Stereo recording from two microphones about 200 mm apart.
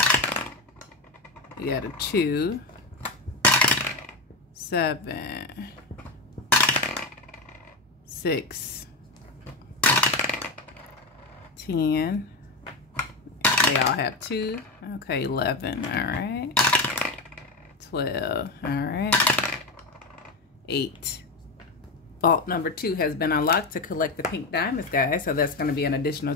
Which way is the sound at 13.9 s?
55° left (ahead or behind).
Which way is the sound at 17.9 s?
55° left (ahead or behind).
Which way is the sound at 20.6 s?
55° left (ahead or behind).